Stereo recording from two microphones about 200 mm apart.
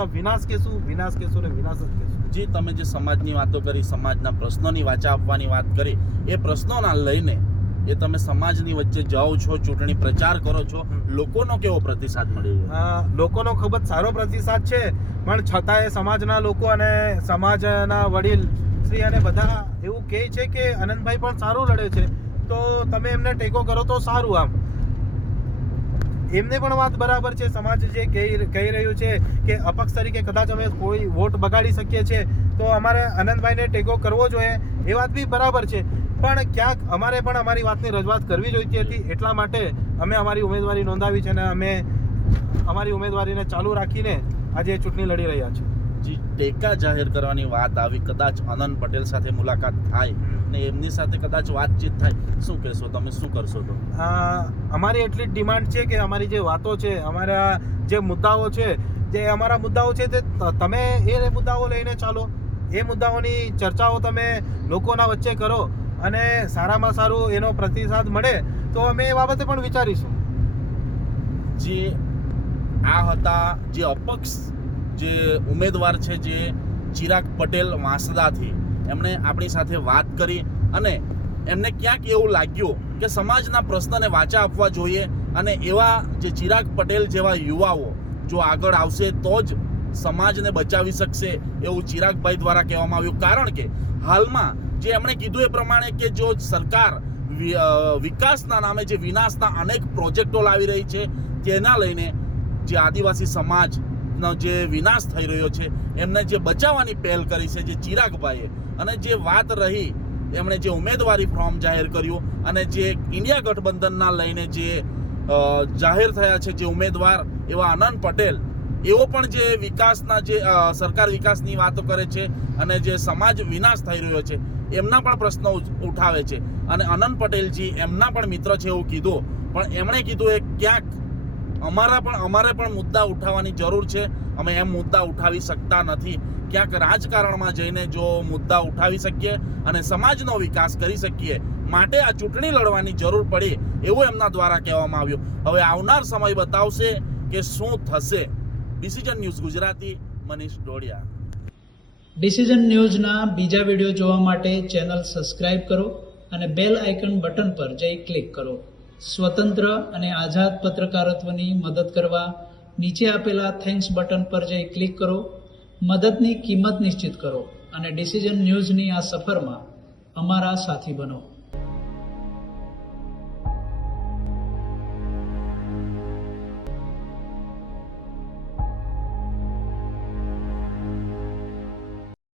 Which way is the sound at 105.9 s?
25° right (ahead or behind).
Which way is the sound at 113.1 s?
20° right (ahead or behind).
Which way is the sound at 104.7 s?
20° right (ahead or behind).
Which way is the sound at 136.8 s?
25° right (ahead or behind).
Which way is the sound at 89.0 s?
20° right (ahead or behind).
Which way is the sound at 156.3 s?
Centre (ahead or behind).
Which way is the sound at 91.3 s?
30° right (ahead or behind).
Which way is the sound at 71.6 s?
25° right (ahead or behind).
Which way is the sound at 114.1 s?
20° right (ahead or behind).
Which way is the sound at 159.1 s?
Centre (ahead or behind).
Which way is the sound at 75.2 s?
20° right (ahead or behind).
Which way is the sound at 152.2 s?
Centre (ahead or behind).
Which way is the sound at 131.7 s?
20° right (ahead or behind).